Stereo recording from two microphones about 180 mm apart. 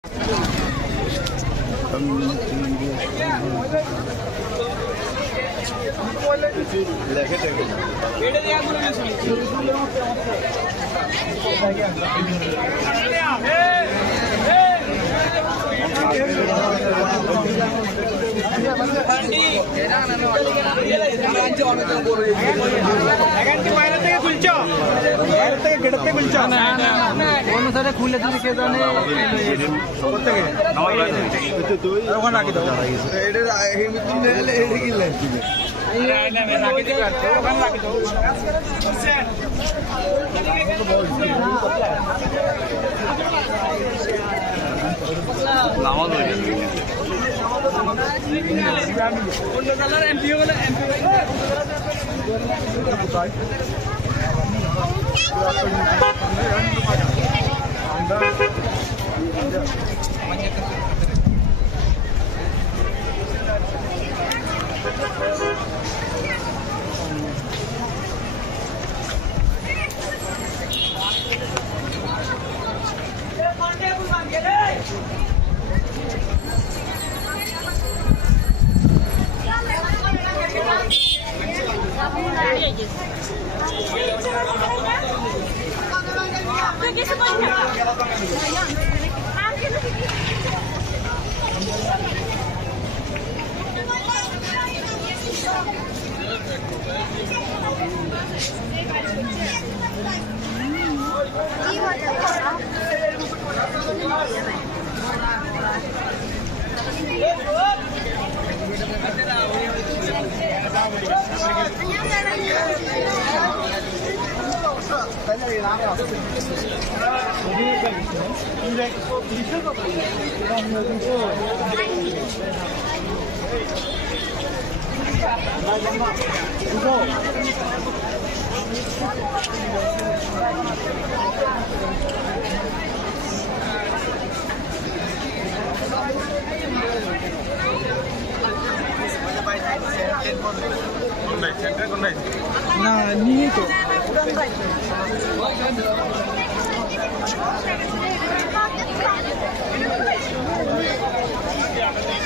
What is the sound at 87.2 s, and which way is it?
Chatter, 25° left (ahead or behind).